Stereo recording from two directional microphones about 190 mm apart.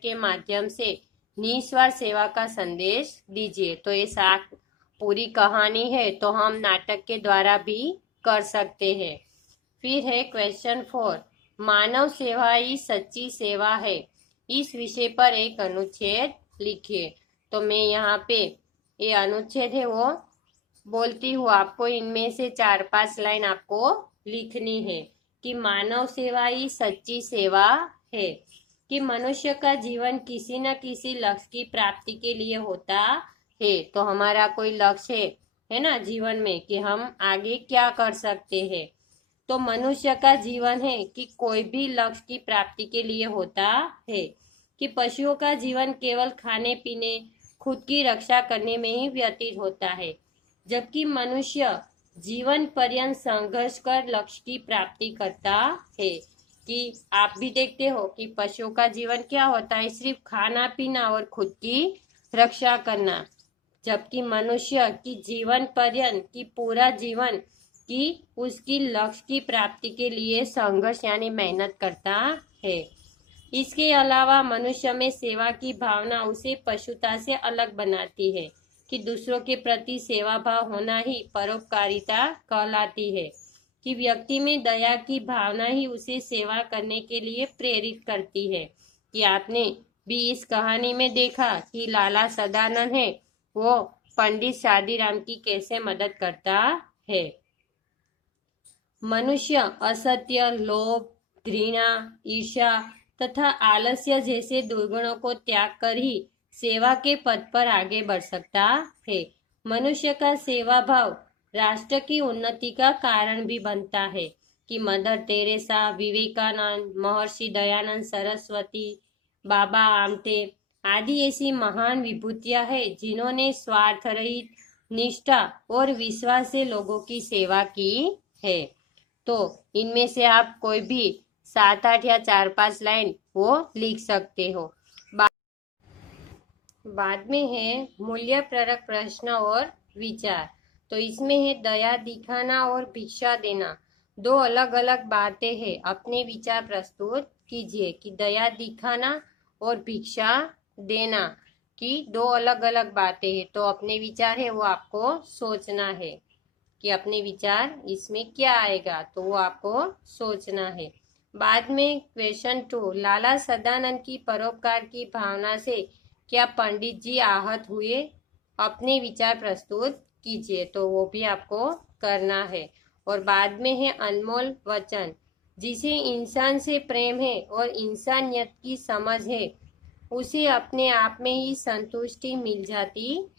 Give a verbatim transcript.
के माध्यम से निस्वार्थ सेवा का संदेश दीजिए। तो ये साफ पूरी कहानी है, तो हम नाटक के द्वारा भी कर सकते हैं। फिर है क्वेश्चन फोर, मानव सेवा ही सच्ची सेवा है, इस विषय पर एक अनुच्छेद लिखिए। तो मैं यहाँ पे ये अनुच्छेद है वो बोलती हूँ, आपको इनमें से चार पांच लाइन आपको लिखनी है कि मानव सेवा ही सच्ची सेवा है, कि मनुष्य का जीवन किसी न किसी लक्ष्य की प्राप्ति के लिए होता है। तो हमारा कोई लक्ष्य है, है ना जीवन में, कि हम आगे क्या कर सकते हैं। तो मनुष्य का जीवन है कि कोई भी लक्ष्य की प्राप्ति के लिए होता है, कि पशुओं का जीवन केवल खाने पीने खुद की रक्षा करने में ही व्यतीत होता है, जबकि मनुष्य जीवन पर्यंत संघर्ष कर लक्ष्य की प्राप्ति करता है। कि आप भी देखते हो कि पशुओं का जीवन क्या होता है, सिर्फ खाना पीना और खुद की रक्षा करना, जबकि मनुष्य की जीवन पर्यंत की पूरा जीवन की उसकी लक्ष्य की प्राप्ति के लिए संघर्ष यानी मेहनत करता है। इसके अलावा मनुष्य में सेवा की भावना उसे पशुता से अलग बनाती है, कि दूसरों के प्रति सेवा भाव होना ही परोपकारिता कहलाती है, कि व्यक्ति में दया की भावना ही उसे सेवा करने के लिए प्रेरित करती है। कि आपने भी इस कहानी में देखा कि लाला सदानंद है वो पंडित शादीराम की कैसे मदद करता है। मनुष्य असत्य, लोभ, घृणा, ईर्ष्या तथा आलस्य जैसे दुर्गुणों को त्याग कर ही सेवा के पथ पर आगे बढ़ सकता है। मनुष्य का सेवा भाव राष्ट्र की उन्नति का कारण भी बनता है, कि मदर टेरेसा, विवेकानंद, महर्षि दयानंद सरस्वती, बाबा आमटे आदि ऐसी महान विभूतियां हैं जिन्होंने स्वार्थ रहित निष्ठा और विश्वास से लोगों की सेवा की है। तो इनमें से आप कोई भी सात आठ या चार पांच लाइन वो लिख सकते हो। बाद में है मूल्य परक प्रश्न और विचार। तो इसमें है दया दिखाना और भिक्षा देना, दो अलग अलग बातें हैं। अपने विचार प्रस्तुत कीजिए कि दया दिखाना और भिक्षा देना की दो अलग अलग बातें हैं। तो अपने विचार है वो आपको सोचना है कि अपने विचार इसमें क्या आएगा, तो वो आपको सोचना है। बाद में क्वेश्चन टू, लाला सदानंद की परोपकार की भावना से क्या पंडित जी आहत हुए, अपने विचार प्रस्तुत कीजिए। तो वो भी आपको करना है। और बाद में है अनमोल वचन, जिसे इंसान से प्रेम है और इंसानियत की समझ है उसे अपने आप में ही संतुष्टि मिल जाती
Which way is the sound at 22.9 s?
20° right (ahead or behind).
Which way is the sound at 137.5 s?
25° right (ahead or behind).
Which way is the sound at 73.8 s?
25° right (ahead or behind).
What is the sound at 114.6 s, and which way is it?
A woman's voice, 25° right (ahead or behind).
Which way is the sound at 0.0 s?
20° right (ahead or behind).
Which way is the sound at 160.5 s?
25° right (ahead or behind).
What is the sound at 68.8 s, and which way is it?
A woman's voice, 25° right (ahead or behind).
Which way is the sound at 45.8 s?
25° right (ahead or behind).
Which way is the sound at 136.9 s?
25° right (ahead or behind).